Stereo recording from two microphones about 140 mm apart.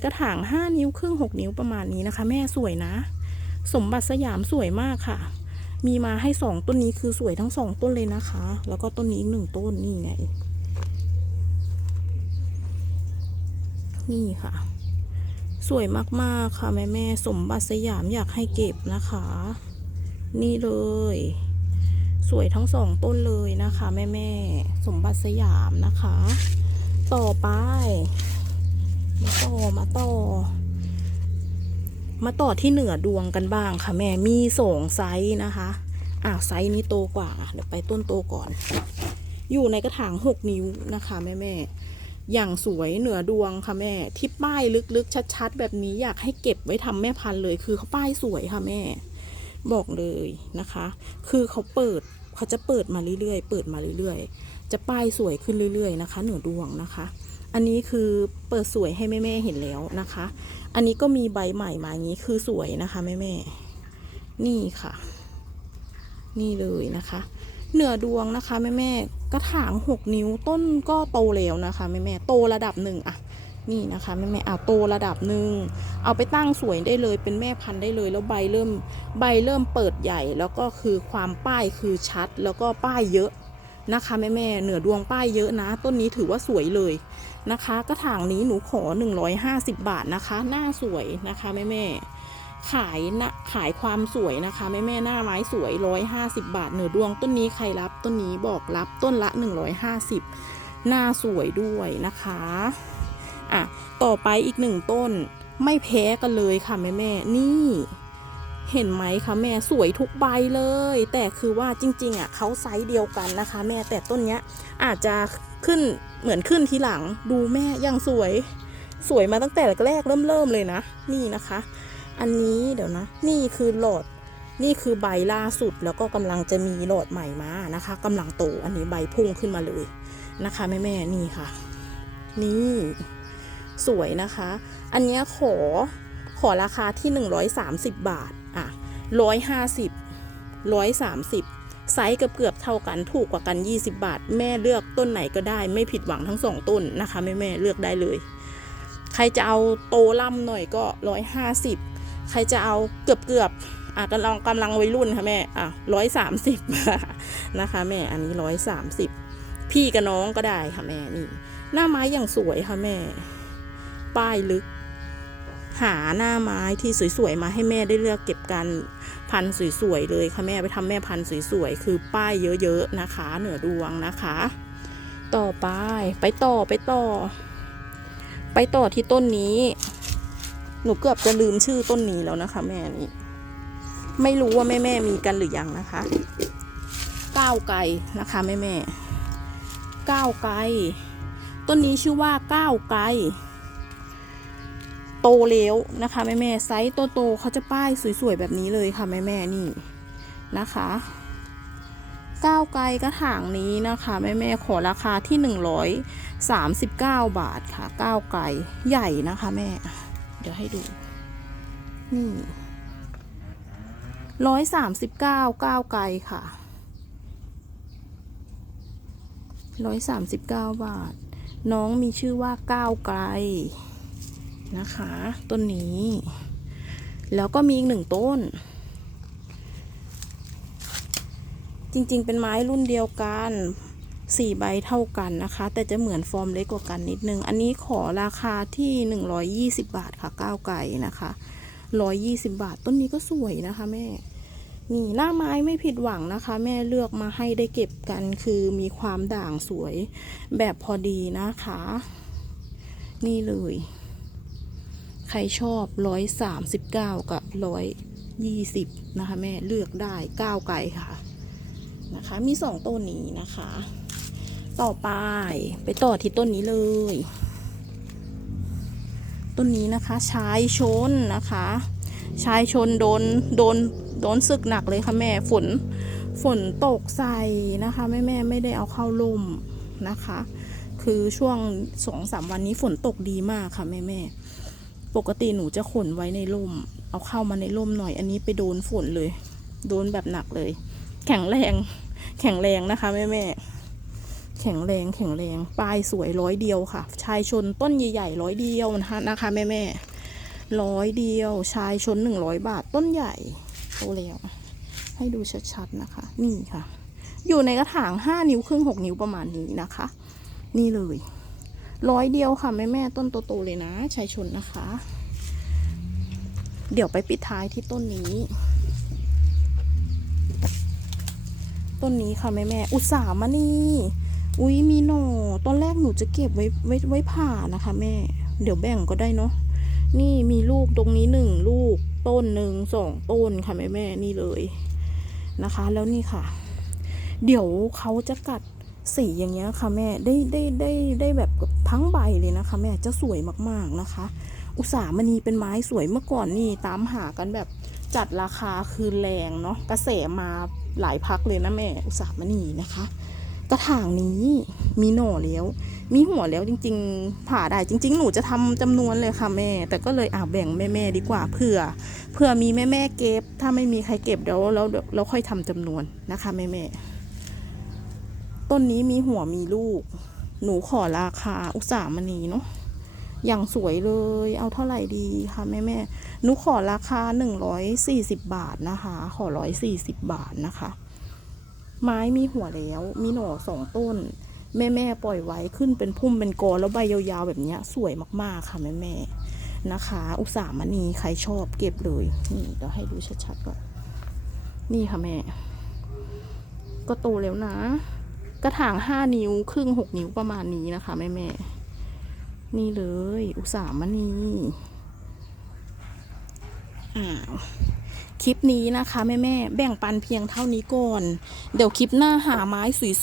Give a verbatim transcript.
กระถางห้านิ้วครึ่งหกนิ้วประมาณนี้นะคะแม่สวยนะสมบัติสยามสวยมากค่ะมีมาให้สองต้นนี้คือสวยทั้งสองต้นเลยนะคะแล้วก็ต้นนี้หนึ่งต้นนี่ไงนี่ค่ะสวยมากๆค่ะแม่แม่สมบัติสยามอยากให้เก็บนะคะนี่เลยสวยทั้งสองต้นเลยนะคะแม่แม่สมบัติสยามนะคะต่อไปมาต่อมาต่อมาต่อที่เหนือดวงกันบ้างค่ะแม่มีสองไซส์นะคะอ่ะไซส์นี้โตกว่าเดี๋ยวไปต้นโตก่อนอยู่ในกระถางหกนิ้วนะคะแม่แม่อย่างสวยเหนือดวงค่ะแม่ที่ป้ายลึกๆชัดๆแบบนี้อยากให้เก็บไว้ทำแม่พันธุ์เลยคือเขาป้ายสวยค่ะแม่บอกเลยนะคะคือเขาเปิดเขาจะเปิดมาเรื่อยๆเปิดมาเรื่อยๆจะป้ายสวยขึ้นเรื่อยๆนะคะเหนือดวงนะคะอันนี้คือเปิดสวยให้แม่ๆเห็นแล้วนะคะอันนี้ก็มีใบใหม่มาอย่างนี้คือสวยนะคะแม่ๆนี่ค่ะนี่เลยนะคะเหนือดวงนะคะแม่ๆกระถางหกนิ้วต้นก็โตแล้วนะคะแม่ๆโตระดับหนึ่งอ่ะนี่นะคะแม่แม่เอาโตระดับหนึ่งเอาไปตั้งสวยได้เลยเป็นแม่พันธุ์ได้เลยแล้วใบเริ่มใบเริ่มเปิดใหญ่แล้วก็คือความป้ายคือชัดแล้วก็ป้ายเยอะนะคะแม่แม่เหนือดวงป้ายเยอะนะต้นนี้ถือว่าสวยเลยนะคะกระถางนี้หนูขอหนึ่งร้อยห้าสิบบาทนะคะหน้าสวยนะคะแม่แม่ขายนะขายความสวยนะคะแม่แม่หน้าไม้สวยหนึ่งร้อยห้าสิบบาทเหนือดวงต้นนี้ใครรับต้นนี้บอกรับต้นละหนึ่งร้อยห้าสิบหน้าสวยด้วยนะคะอ่ะต่อไปอีกหนึ่งต้นไม่แพ้กันเลยค่ะแม่แม่นี่เห็นไหมคะแม่สวยทุกใบเลยแต่คือว่าจริงๆอ่ะเขาไซส์เดียวกันนะคะแม่แต่ต้นเนี้ยอาจจะขึ้นเหมือนขึ้นทีหลังดูแม่ยังสวยสวยมาตั้งแต่แรกเริ่มเริ่มเลยนะนี่นะคะอันนี้เดี๋ยวนะนี่คือหลอดนี่คือใบล่าสุดแล้วก็กำลังจะมีหลอดใหม่มานะคะกำลังโตอันนี้ใบพุ่งขึ้นมาเลยนะคะแม่แม่นี่ค่ะนี่สวยนะคะอันนี้ขอขอราคาที่หนึ่งร้อยสามสิบบาทอ่ะหนึ่งร้อยห้าสิบ หนึ่งร้อยสามสิบไซส์เกือบๆเท่ากันถูกกว่ากันยี่สิบบาทแม่เลือกต้นไหนก็ได้ไม่ผิดหวังทั้งสองต้นนะคะแม่แม่เลือกได้เลยใครจะเอาโตล่ำหน่อยก็หนึ่งร้อยห้าสิบใครจะเอาเกือบๆอ่ะกำลังกำลังวัยรุ่นค่ะแม่อ่ะหนึ่งร้อยสามสิบนะคะแม่อันนี้หนึ่งร้อยสามสิบพี่กับน้องก็ได้ค่ะแม่นี่หน้าไม้อย่างสวยค่ะแม่ป้ายลึกหาหน้าไม้ที่สวยๆมาให้แม่ได้เลือกเก็บกันพันสวยๆเลยค่ะแม่ไปทำแม่พันสวยๆคือป้ายเยอะๆนะคะเหนือดวงนะคะต่อไปไปต่อไปต่อไปต่อที่ต้นนี้หนูเกือบจะลืมชื่อต้นนี้แล้วนะคะแม่นี่ไม่รู้ว่าแม่แม่มีกันหรือยังนะคะก้าวไกลนะคะแม่แม่ก้าวไกลต้นนี้ชื่อว่าก้าวไกลโตแล้วนะคะแม่แม่ไซส์โตๆเขาจะป้ายสวยๆแบบนี้เลยค่ะแม่แม่นี่นะคะก้าวไกลกระถางนี้นะคะแม่แม่ขอราคาที่หนึ่งร้อยสามสิบเก้าบาทค่ะก้าวไกลใหญ่นะคะแม่เดี๋ยวให้ดูนี่หนึ่งร้อยสามสิบเก้าก้าวไกลค่ะ ร้อยสามสิบเก้าบาทน้องมีชื่อว่าก้าวไกลนะคะต้นนี้แล้วก็มีอีกหนึ่งต้นจริงๆเป็นไม้รุ่นเดียวกันสี่ใบเท่ากันนะคะแต่จะเหมือนฟอร์มเล็กกว่ากันนิดนึงอันนี้ขอราคาที่หนึ่งร้อยยี่สิบบาทค่ะก้าวไกลนะคะหนึ่งร้อยยี่สิบบาทต้นนี้ก็สวยนะคะแม่นี่หน้าไม้ไม่ผิดหวังนะคะแม่เลือกมาให้ได้เก็บกันคือมีความด่างสวยแบบพอดีนะคะนี่เลยใครชอบร้อยสามสิบเก้ากับร้อยยี่สิบนะคะแม่เลือกได้ก้าวไกลค่ะนะคะมีสองต้นนี้นะคะต่อไปไปต่อที่ต้นนี้เลยต้นนี้นะคะชายชนนะคะชายชนโดนโดนโดนสึกหนักเลยค่ะแม่ฝนฝนตกใส่นะคะแม่แม่ไม่ได้เอาเข้าร่มนะคะคือช่วงสองสามวันนี้ฝนตกดีมากค่ะแม่แม่ปกติหนูจะขนไว้ในร่มเอาเข้ามาในร่มหน่อยอันนี้ไปโดนฝนเลยโดนแบบหนักเลยแข็งแรงแข็งแรงนะคะแม่แม่แข็งแรงแข็งแรงปลายสวยร้อยเดียวค่ะชายชนต้นใหญ่ๆร้อยเดียวนะคะนะคะแม่แม่ร้อยเดียวชายชนหนึ่งร้อยบาทต้นใหญ่โตแล้วให้ดูชัดๆนะคะนี่ค่ะอยู่ในกระถางห้านิ้วครึ่งหกนิ้วประมาณนี้นะคะนี่เลยร้อยเดียวค่ะแม่แม่ต้นโตๆเลยนะชายชนนะคะเดี๋ยวไปปิดท้ายที่ต้นนี้ต้นนี้ค่ะแม่แม่อุตสามณีอุ้ยมีหน่อตอนแรกหนูจะเก็บไว้ไว้ไว้ผ่านะคะแม่เดี๋ยวแบ่งก็ได้เนาะนี่มีลูกตรงนี้หนึ่งลูกต้นหนึ่งสองต้นค่ะแม่แม่นี่เลยนะคะแล้วนี่ค่ะเดี๋ยวเขาจะกัดสีอย่างเงี้ยค่ะแม่ได้ได้ได้ได้แบบทั้งใบเลยนะคะแม่จะสวยมากๆนะคะอุตสามณีเป็นไม้สวยเมื่อก่อนนี่ตามหากันแบบจัดราคาคือแรงเนาะกระแสมาหลายพักเลยนะแม่อุตสามณีนะคะกระถางนี้มีหน่อแล้วมีหัวแล้วจริงๆผ่าได้จริงๆหนูจะทำจำนวนเลยค่ะแม่แต่ก็เลยอ่าแบ่งแม่ๆดีกว่าเผื่อเผื่อมีแม่ๆเก็บถ้าไม่มีใครเก็บเดี๋ยวเราเราค่อยทำจำนวนนะคะแม่ๆต้นนี้มีหัวมีลูกหนูขอราคาอุตสามณีเนาะอย่างสวยเลยเอาเท่าไหร่ดีคะแม่แม่หนูขอราคาหนึ่งร้อยสี่สิบบาทนะคะขอร้อยสี่สิบบาทนะคะไม้มีหัวแล้วมีหน่อสองต้นแม่แม่ปล่อยไว้ขึ้นเป็นพุ่มเป็นกอแล้วใบยาวๆแบบนี้สวยมากๆค่ะแม่แม่นะคะอุตสามณีใครชอบเก็บเลยนี่เดี๋ยวให้ดูชัดๆก่อนนี่ค่ะแม่ก็โตแล้วนะกระถางห้านิ้วครึ่งหกนิ้วประมาณนี้นะคะแม่แม่นี่เลยอุตสามณีอ้าวคลิปนี้นะคะแม่แม่แบ่งปันเพียงเท่านี้ก่อนเดี๋ยวคลิปหน้าหาไม้สวย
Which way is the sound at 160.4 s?
25° right (ahead or behind).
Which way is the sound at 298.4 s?
20° right (ahead or behind).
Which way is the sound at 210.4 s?
45° right (ahead or behind).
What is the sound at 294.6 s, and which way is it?
Speech, 20° right (ahead or behind).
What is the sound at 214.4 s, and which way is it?
A woman's voice, 15° right (ahead or behind).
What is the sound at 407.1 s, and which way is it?
A woman's voice, 25° right (ahead or behind).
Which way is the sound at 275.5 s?
5° right (ahead or behind).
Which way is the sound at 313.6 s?
35° right (ahead or behind).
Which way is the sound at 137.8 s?
20° right (ahead or behind).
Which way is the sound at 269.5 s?
25° right (ahead or behind).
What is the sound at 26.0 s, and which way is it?
Speech, 35° right (ahead or behind).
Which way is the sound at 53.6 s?
30° right (ahead or behind).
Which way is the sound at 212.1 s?
25° right (ahead or behind).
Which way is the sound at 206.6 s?
15° right (ahead or behind).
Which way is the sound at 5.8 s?
Centre (ahead or behind).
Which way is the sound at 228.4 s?
10° right (ahead or behind).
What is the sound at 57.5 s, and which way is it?
A woman's voice, 20° right (ahead or behind).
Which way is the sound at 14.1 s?
20° right (ahead or behind).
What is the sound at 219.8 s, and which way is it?
A woman's voice, 20° right (ahead or behind).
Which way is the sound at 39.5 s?
50° right (ahead or behind).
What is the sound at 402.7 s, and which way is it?
A woman's voice, 10° right (ahead or behind).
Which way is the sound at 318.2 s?
35° right (ahead or behind).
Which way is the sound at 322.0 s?
15° right (ahead or behind).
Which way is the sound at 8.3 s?
35° right (ahead or behind).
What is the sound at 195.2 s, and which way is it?
Speech, 15° left (ahead or behind).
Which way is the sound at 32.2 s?
15° right (ahead or behind).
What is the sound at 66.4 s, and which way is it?
A woman's voice, 30° right (ahead or behind).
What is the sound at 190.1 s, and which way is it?
Speech, 20° right (ahead or behind).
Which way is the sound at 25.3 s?
20° right (ahead or behind).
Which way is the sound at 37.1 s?
40° right (ahead or behind).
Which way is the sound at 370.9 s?
10° right (ahead or behind).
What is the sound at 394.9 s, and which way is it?
A woman's voice, 15° right (ahead or behind).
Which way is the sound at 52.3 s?
45° right (ahead or behind).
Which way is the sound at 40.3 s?
35° right (ahead or behind).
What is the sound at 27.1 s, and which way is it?
Speech, 25° right (ahead or behind).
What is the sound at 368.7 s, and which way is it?
Speech, 20° right (ahead or behind).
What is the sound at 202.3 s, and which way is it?
Speech, 25° right (ahead or behind).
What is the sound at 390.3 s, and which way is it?
A woman's voice, 15° right (ahead or behind).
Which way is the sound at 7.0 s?
35° right (ahead or behind).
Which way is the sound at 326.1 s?
25° right (ahead or behind).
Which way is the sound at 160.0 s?
10° right (ahead or behind).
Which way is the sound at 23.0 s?
15° right (ahead or behind).